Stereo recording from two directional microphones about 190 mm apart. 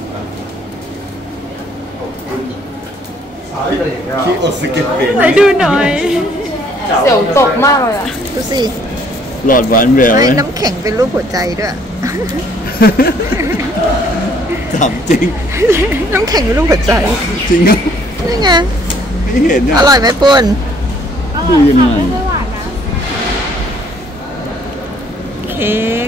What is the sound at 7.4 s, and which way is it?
Speech, 15° left (ahead or behind).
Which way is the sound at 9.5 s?
45° left (ahead or behind).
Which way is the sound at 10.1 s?
20° right (ahead or behind).